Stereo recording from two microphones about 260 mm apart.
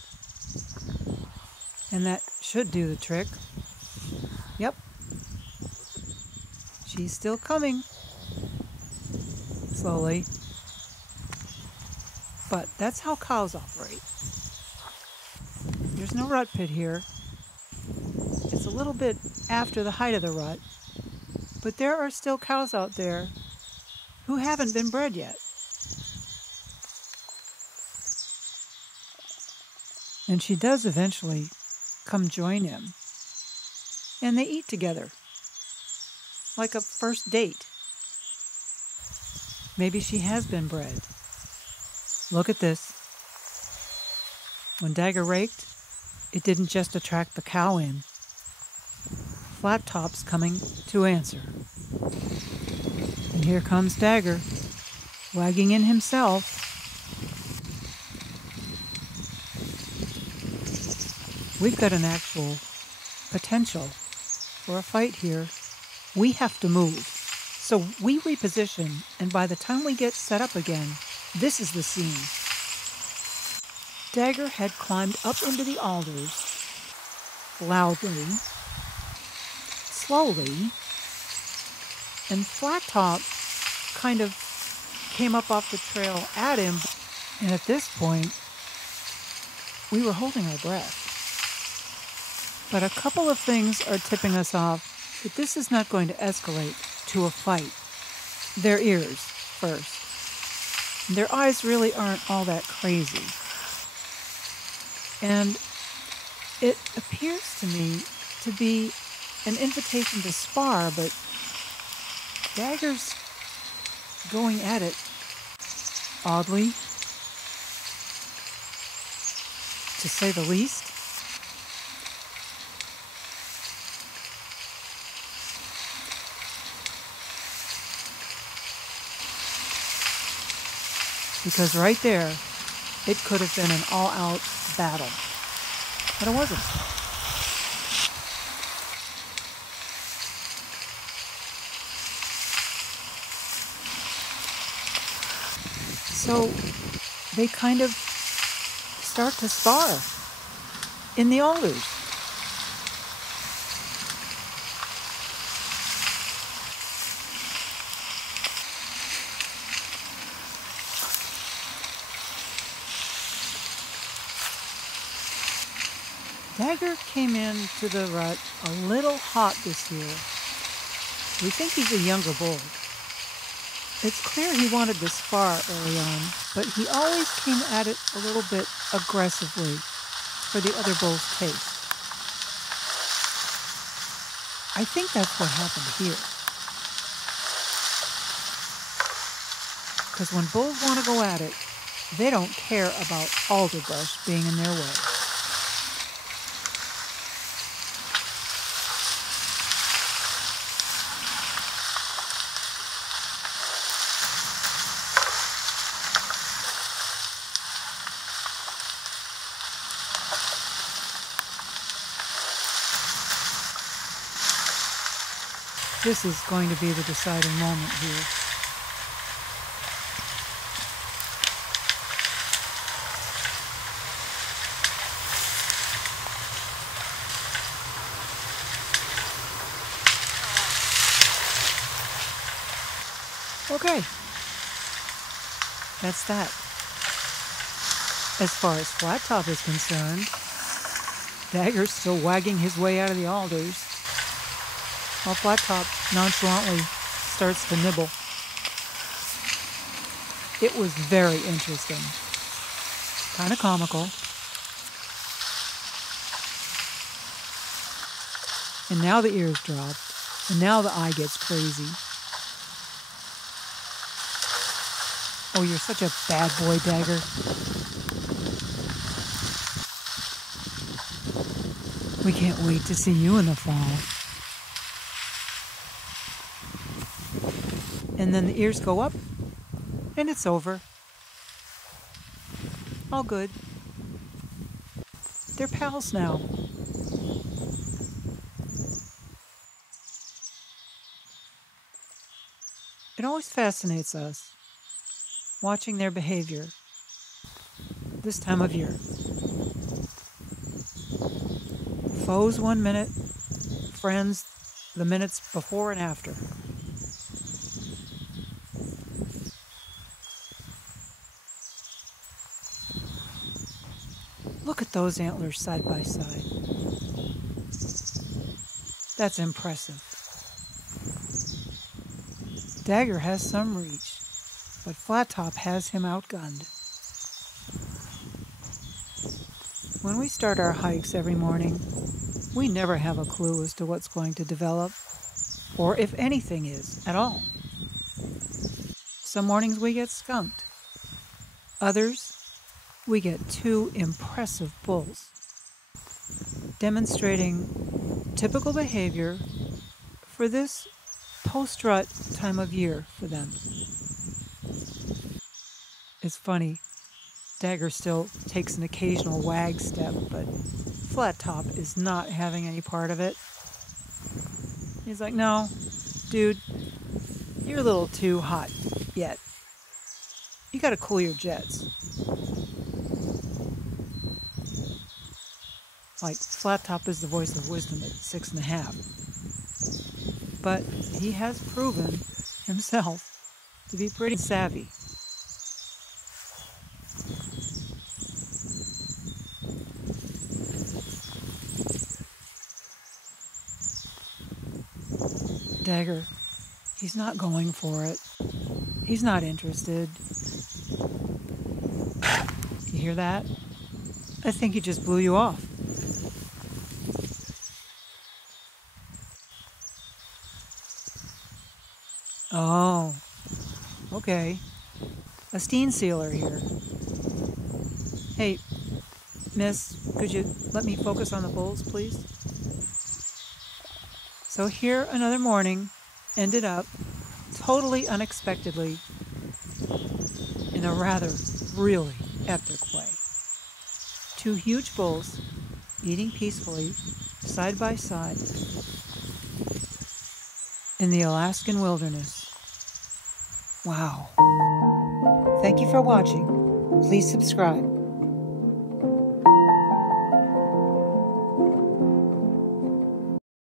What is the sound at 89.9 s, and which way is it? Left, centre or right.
Speech, centre.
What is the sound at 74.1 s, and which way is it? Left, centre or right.
Speech, centre.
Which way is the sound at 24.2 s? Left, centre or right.
Centre.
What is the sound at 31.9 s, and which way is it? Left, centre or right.
Cricket, centre.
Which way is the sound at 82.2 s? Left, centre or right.
Centre.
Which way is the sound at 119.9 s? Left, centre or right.
Centre.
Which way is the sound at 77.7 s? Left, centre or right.
Centre.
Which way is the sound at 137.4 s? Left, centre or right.
Centre.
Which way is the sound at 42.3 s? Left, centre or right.
Centre.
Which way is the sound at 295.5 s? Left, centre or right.
Centre.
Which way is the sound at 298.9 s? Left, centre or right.
Left.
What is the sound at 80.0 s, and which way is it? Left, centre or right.
Speech, centre.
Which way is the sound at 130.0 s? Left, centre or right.
Centre.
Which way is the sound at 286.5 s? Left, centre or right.
Left.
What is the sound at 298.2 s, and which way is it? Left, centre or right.
Speech, centre.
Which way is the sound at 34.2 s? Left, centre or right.
Centre.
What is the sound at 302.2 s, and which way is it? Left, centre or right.
Speech, centre.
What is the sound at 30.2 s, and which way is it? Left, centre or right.
Speech, centre.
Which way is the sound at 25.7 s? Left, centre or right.
Centre.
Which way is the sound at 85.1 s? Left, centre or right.
Centre.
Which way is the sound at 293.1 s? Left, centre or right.
Centre.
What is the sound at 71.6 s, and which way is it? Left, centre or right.
Speech, centre.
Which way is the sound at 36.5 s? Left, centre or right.
Centre.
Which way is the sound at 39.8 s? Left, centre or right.
Centre.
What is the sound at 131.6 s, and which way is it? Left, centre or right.
Speech, centre.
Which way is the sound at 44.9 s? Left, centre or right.
Centre.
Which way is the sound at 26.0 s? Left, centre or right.
Centre.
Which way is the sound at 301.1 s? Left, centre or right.
Left.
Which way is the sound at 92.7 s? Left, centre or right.
Centre.